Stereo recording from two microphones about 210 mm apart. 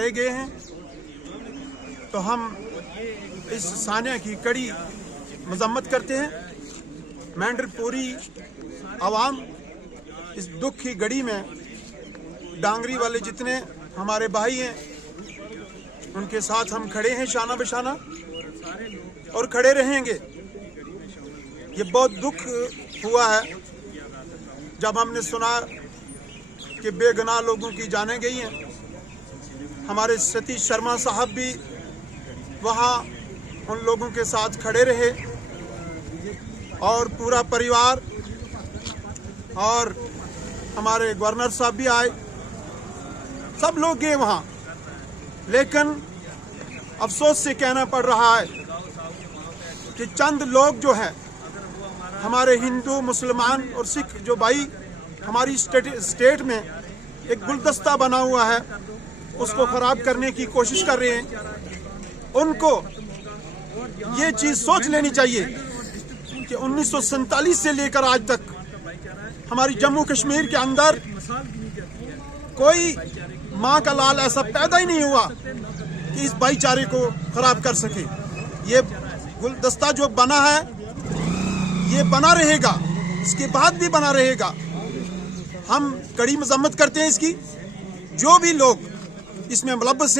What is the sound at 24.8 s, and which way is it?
A man's voice, centre (ahead or behind).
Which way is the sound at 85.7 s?
Centre (ahead or behind).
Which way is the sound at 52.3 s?
Centre (ahead or behind).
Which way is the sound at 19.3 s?
Centre (ahead or behind).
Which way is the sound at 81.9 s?
Centre (ahead or behind).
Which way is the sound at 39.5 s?
Centre (ahead or behind).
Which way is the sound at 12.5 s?
Centre (ahead or behind).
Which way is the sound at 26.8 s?
Centre (ahead or behind).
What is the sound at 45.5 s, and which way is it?
A man's voice, centre (ahead or behind).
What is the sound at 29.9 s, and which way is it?
A man's voice, centre (ahead or behind).